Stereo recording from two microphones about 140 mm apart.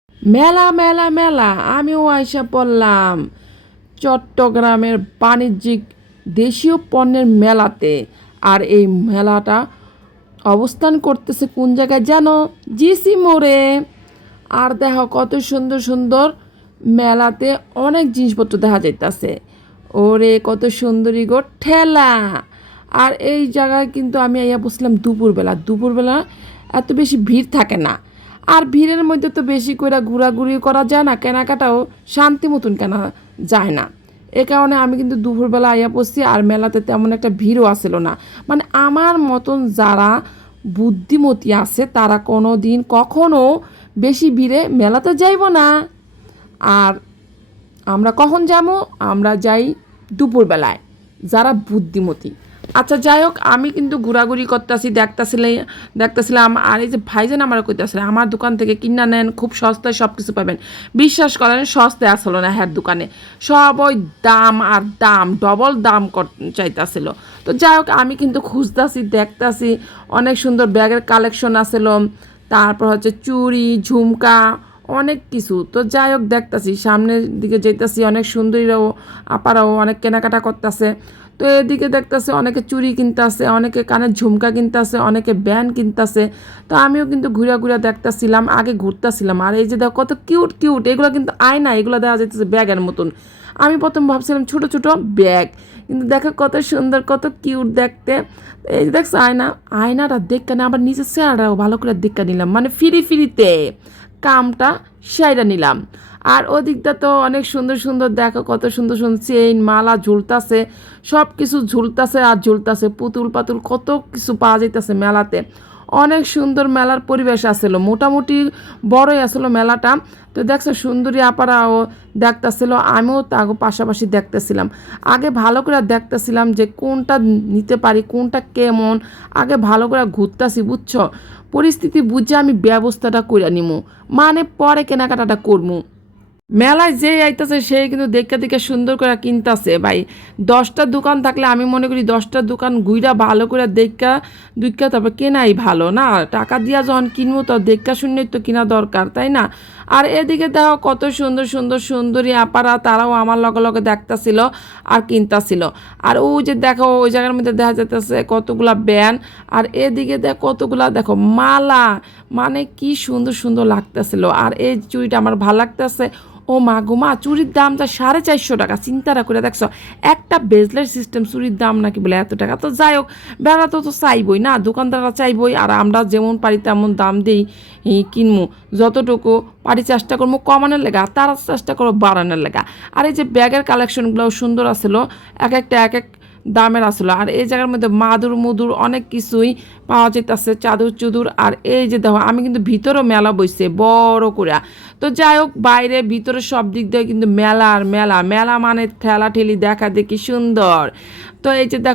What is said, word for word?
মেলা মেলা মেলা আমিও আইসা পড়লাম চট্টগ্রামের বাণিজ্যিক দেশীয় পণ্যের মেলাতে। আর এই মেলাটা অবস্থান করতেছে কোন জায়গায় জানো? জিসি মোড়ে। আর দেখো কত সুন্দর সুন্দর মেলাতে অনেক জিনিসপত্র দেখা যাইতেছে। ওরে কত সুন্দরী গো ঠেলা। আর এই জায়গায় কিন্তু আমি আইয়া বসলাম দুপুরবেলা। দুপুরবেলা এত বেশি ভিড় থাকে না, আর ভিড়ের মধ্যে তো বেশি করে ঘোরাঘুরি করা যায় না, কেনাকাটাও শান্তি মতন কেনা যায় না। এ কারণে আমি কিন্তু দুপুরবেলা আইয়া পড়ছি। আর মেলাতে তেমন একটা ভিড়ও আসছিল না। মানে আমার মতন যারা বুদ্ধিমতী আছে তারা কোনো দিন কখনও বেশি ভিড়ে মেলাতে যাইব না। আর আমরা কখন যাবো? আমরা যাই দুপুরবেলায়, যারা বুদ্ধিমতী। আচ্ছা যাই হোক, আমি কিন্তু ঘোরাঘুরি করতেছি, দেখতেছিলাম দেখতেছিলাম আর এই যে ভাইজান আমার কইতেছিলাম আমার দোকান থেকে কিনা নেন, খুব সস্তায় সব কিছু পাবেন। বিশ্বাস করেন সস্তায় আসলো না হ্যার দোকানে, সব ওই দাম আর দাম, ডবল দাম চাইতেছিল। তো যাই হোক, আমি কিন্তু খুঁজতেছি, দেখতেছি, অনেক সুন্দর ব্যাগের কালেকশন আসছিল, তারপর হচ্ছে চুড়ি, ঝুমকা, অনেক কিছু। তো যাই হোক দেখতেছি, সামনের দিকে যেতেছি, অনেক সুন্দরীরাও আপারাও অনেক কেনাকাটা করতেছে। তো এদিকে দেখতেছে অনেকে চুড়ি কিনতেছে, অনেকে কানের ঝুমকা কিনতেছে, অনেকে ব্যান্ড কিনতেছে। তো আমিও কিন্তু ঘুরে ঘুরে দেখতেছিলাম, আগে ঘুরতেছিলাম। আর এই যে দেখো কত কিউট কিউট, এগুলো কিন্তু আয়না, এগুলো দেওয়া যাইতেছে ব্যাগের মতন। আমি প্রথম ভাবছিলাম ছোট ছোট ব্যাগ, কিন্তু দেখো কত সুন্দর, কত কিউট দেখতে। এই যে দেখছো আয়না, আয়নাটা দেখতে না, আবার নিচের চেহারাও ভালো করে দেখতে নিলাম, মানে ফিরি ফিরিতে কামটা সাইরা নিলাম। আর ওদিকটা তো অনেক সুন্দর সুন্দর, দেখো কত সুন্দর সুন্দর চেইন, মালা ঝুলতাছে, সব কিছু ঝুলতাছে আর ঝুলতাছে, পুতুল পাতুল কত কিছু পাওয়া যাইতেছে মেলাতে। অনেক সুন্দর মেলার পরিবেশ আসলো, মোটামুটি বড়ই আসলো মেলাটা। তো দেখছো সুন্দরী আপারাও দেখতেছিল, আমিও তাকে পাশাপাশি দেখতেছিলাম। আগে ভালো করে দেখতেছিলাম যে কোনটা নিতে পারি, কোনটা কেমন, আগে ভালো করে ঘুরতেছি, বুঝছো? পরিস্থিতি বুঝে আমি ব্যবস্থাটা করে নিমু, মানে পরে কেনাকাটাটা করবো। মেলায় যে আইতেছে সে কিন্তু দেখতে দেখে সুন্দর করে কিনতেছে। ভাই দশটা দোকান থাকলে আমি মনে করি দশটা দোকান ঘুইরা ভালো করে দেখা দুইকা তারপর কেনাই ভালো না। টাকা দিয়া যখন কিনবো তো দেখা শুনেই তো কিনা দরকার, তাই না? আর এদিকে দেখো কত সুন্দর সুন্দর সুন্দরী আপারা, তারাও আমার লগে লগে দেখতেছিল আর কিনতেছিল। আর ও যে দেখো ওই জায়গার মধ্যে দেখা যাইতেছে কতগুলা ব্যান, আর এদিকে দেখ কতগুলা দেখো মালা, মানে কি সুন্দর সুন্দর লাগতেছিল। আর এই চুড়িটা আমার ভালো লাগতেছে। ও মা গো মা, চুরির দামটা সাড়ে চারশো টাকা, চিন্তাটা করে দেখছো একটা ব্রেসলেট সিস্টেম চুরির দাম নাকি বলে এত টাকা। তো যাই হোক, বেড়া তো তো চাইবই না, দোকানদাররা চাইবই, আর আমরা যেমন পারি তেমন দাম দিই কিনবো, যতটুকু পারি চেষ্টা করবো কমানোর লেগা, তারা চেষ্টা করবো বাড়ানোর লেগা। আর এই যে ব্যাগের কালেকশনগুলোও সুন্দর আসলো, এক একটা এক এক দামের আসলো। আর এই জায়গার মধ্যে মাদুর মুদুর অনেক কিছুই পাওয়া যেতেছে, চাদর চুদুর। আর এই যে দেখো আমি কিন্তু ভিতরেও মেলা বইছে বড় করে। তো যাই হোক, বাইরে ভিতরে সব দিক দিয়ে কিন্তু মেলা আর মেলা, মেলা মানে ঠেলা ঠেলি দেখা দেখি সুন্দর। তো এই যে দেখো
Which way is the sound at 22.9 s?
45° right (ahead or behind).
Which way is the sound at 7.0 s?
45° right (ahead or behind).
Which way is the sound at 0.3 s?
45° right (ahead or behind).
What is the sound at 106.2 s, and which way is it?
Speech, 30° right (ahead or behind).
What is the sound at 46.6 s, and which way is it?
Speech, 70° right (ahead or behind).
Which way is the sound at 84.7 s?
20° right (ahead or behind).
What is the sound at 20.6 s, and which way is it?
A woman's voice, 25° right (ahead or behind).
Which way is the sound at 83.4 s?
35° right (ahead or behind).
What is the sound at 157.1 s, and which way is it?
A woman's voice, 5° right (ahead or behind).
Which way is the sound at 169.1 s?
55° right (ahead or behind).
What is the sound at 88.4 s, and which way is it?
Speech, 30° right (ahead or behind).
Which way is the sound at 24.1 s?
60° right (ahead or behind).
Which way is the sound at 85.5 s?
20° right (ahead or behind).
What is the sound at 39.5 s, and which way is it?
Speech, 25° right (ahead or behind).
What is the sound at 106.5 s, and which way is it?
Speech, 15° right (ahead or behind).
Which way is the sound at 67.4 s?
30° right (ahead or behind).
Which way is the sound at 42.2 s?
60° right (ahead or behind).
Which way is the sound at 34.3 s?
30° right (ahead or behind).